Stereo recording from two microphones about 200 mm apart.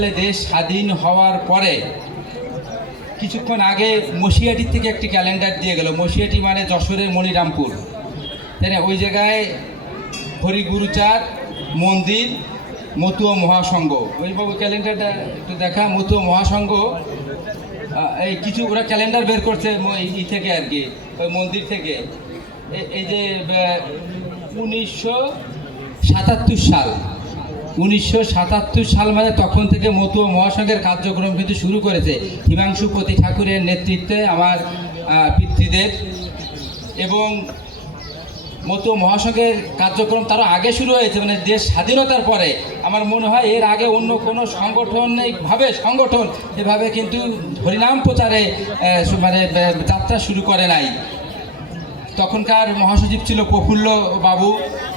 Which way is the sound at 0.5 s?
45° right (ahead or behind).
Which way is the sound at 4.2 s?
45° right (ahead or behind).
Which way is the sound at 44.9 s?
50° right (ahead or behind).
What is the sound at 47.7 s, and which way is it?
A man's voice, 50° right (ahead or behind).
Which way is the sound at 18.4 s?
50° right (ahead or behind).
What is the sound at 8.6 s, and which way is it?
A man's voice, 45° right (ahead or behind).